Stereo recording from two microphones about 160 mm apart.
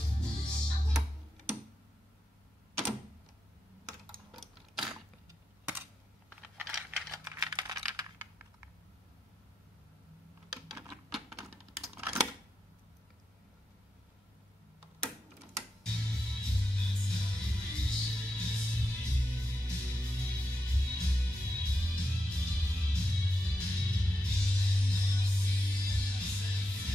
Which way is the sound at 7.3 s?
25° right (ahead or behind).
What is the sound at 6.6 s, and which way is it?
Computer keyboard, centre (ahead or behind).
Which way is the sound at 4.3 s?
Centre (ahead or behind).